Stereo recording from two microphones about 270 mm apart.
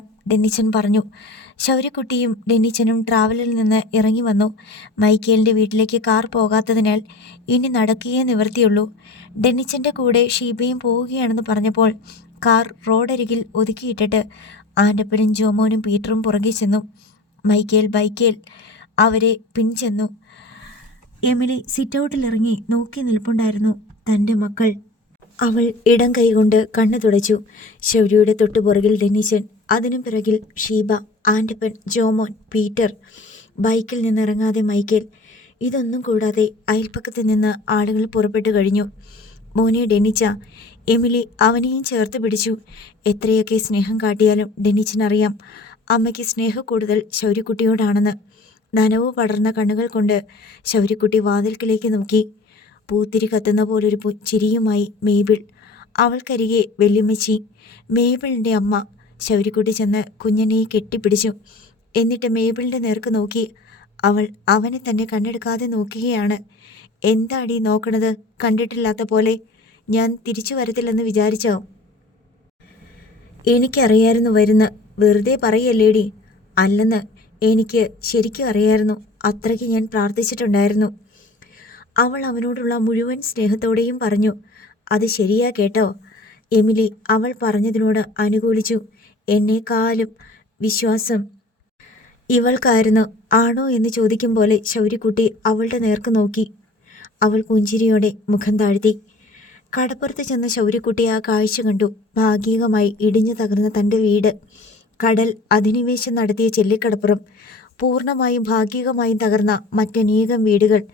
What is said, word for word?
ഡെന്നിച്ചൻ പറഞ്ഞു. ശൗര്യക്കുട്ടിയും ഡെന്നിച്ചനും ട്രാവലിൽ നിന്ന് ഇറങ്ങി വന്നു. മൈക്കേലിൻ്റെ വീട്ടിലേക്ക് കാർ പോകാത്തതിനാൽ ഇനി നടക്കുകയേ നിവർത്തിയുള്ളൂ. ഡെന്നിച്ചൻ്റെ കൂടെ ഷീബയും പോവുകയാണെന്ന് പറഞ്ഞപ്പോൾ കാർ റോഡരികിൽ ഒതുക്കിയിട്ടിട്ട് ആൻ്റപ്പനും ജോമോനും പീറ്ററും പുറകെ ചെന്നു. മൈക്കേൽ ബൈക്കേൽ അവരെ പിൻചെന്നു. എമിലി സിറ്റൗട്ടിലിറങ്ങി നോക്കി നിൽപ്പുണ്ടായിരുന്നു തൻ്റെ മക്കൾ. അവൾ ഇടം കൈകൊണ്ട് കണ്ണു തുടച്ചു. ശൗര്യയുടെ തൊട്ടുപുറകിൽ ഡെന്നിച്ചൻ, അതിനു പിറകിൽ ഷീബ, ആൻ്റപ്പൻ, ജോമോൻ, പീറ്റർ. ബൈക്കിൽ നിന്നിറങ്ങാതെ മൈക്കേൽ. ഇതൊന്നും കൂടാതെ അയൽപ്പക്കത്ത് നിന്ന് ആളുകൾ പുറപ്പെട്ടു കഴിഞ്ഞു. മോനെ ഡെന്നിച്ച, എമിലി അവനെയും ചേർത്ത് പിടിച്ചു. എത്രയൊക്കെ സ്നേഹം കാട്ടിയാലും ഡെന്നിച്ചനറിയാം അമ്മയ്ക്ക് സ്നേഹം കൂടുതൽ ശൗര്യക്കുട്ടിയോടാണെന്ന്. നനവ് പടർന്ന കണ്ണുകൾ കൊണ്ട് ശൗര്യക്കുട്ടി വാതിൽക്കിലേക്ക് നോക്കി. പൂത്തിരി കത്തുന്ന പോലൊരു ചിരിയുമായി മേബിൾ. അവൾക്കരികെ വല്യമ്മച്ചി. മേബിളിൻ്റെ അമ്മ. ശൗര്യക്കുട്ടി ചെന്ന് കുഞ്ഞനെ കെട്ടിപ്പിടിച്ചു. എന്നിട്ട് മേബിളിൻ്റെ നേർക്ക് നോക്കി. അവൾ അവനെ തന്നെ കണ്ണെടുക്കാതെ നോക്കുകയാണ്. എന്താടി നോക്കണത്? കണ്ടിട്ടില്ലാത്ത പോലെ. ഞാൻ തിരിച്ചു വരത്തില്ലെന്ന് വിചാരിച്ചോ? എനിക്കറിയായിരുന്നു വരുന്ന്. വെറുതെ പറയല്ലേടി. അല്ലെന്ന് എനിക്ക് ശരിക്കും അറിയായിരുന്നു. അത്രയ്ക്ക് ഞാൻ പ്രാർത്ഥിച്ചിട്ടുണ്ടായിരുന്നു. അവൾ അവനോടുള്ള മുഴുവൻ സ്നേഹത്തോടെയും പറഞ്ഞു. അത് ശരിയാ കേട്ടോ. എമിലി അവൾ പറഞ്ഞതിനോട് അനുകൂലിച്ചു. എന്നെക്കാളും വിശ്വാസം ഇവൾക്കായിരുന്നു. ആണോ എന്ന് ചോദിക്കും പോലെ ശൗര്യക്കുട്ടി അവളുടെ നേർക്ക് നോക്കി. അവൾ പുഞ്ചിരിയോടെ മുഖം താഴ്ത്തി. കടപ്പുറത്ത് ചെന്ന ശൗര്യക്കുട്ടി ആ കാഴ്ച കണ്ടു. ഭാഗികമായി ഇടിഞ്ഞു തകർന്ന തൻ്റെ വീട്, കടൽ അധിനിവേശം നടത്തിയ ചെല്ലിക്കടപ്പുറം, പൂർണ്ണമായും ഭാഗികമായും തകർന്ന മറ്റനേകം വീടുകൾ.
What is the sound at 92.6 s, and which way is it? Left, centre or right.
A woman's voice, left.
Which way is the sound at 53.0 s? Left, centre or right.
Left.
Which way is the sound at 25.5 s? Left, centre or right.
Left.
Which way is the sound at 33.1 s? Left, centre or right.
Left.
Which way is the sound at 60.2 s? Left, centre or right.
Left.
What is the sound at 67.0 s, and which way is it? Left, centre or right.
A woman's voice, left.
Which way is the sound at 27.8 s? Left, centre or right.
Left.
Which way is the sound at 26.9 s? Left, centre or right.
Left.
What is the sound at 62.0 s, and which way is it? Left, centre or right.
A woman's voice, left.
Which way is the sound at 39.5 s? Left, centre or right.
Left.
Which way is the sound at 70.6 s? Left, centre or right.
Left.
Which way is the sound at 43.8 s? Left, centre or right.
Left.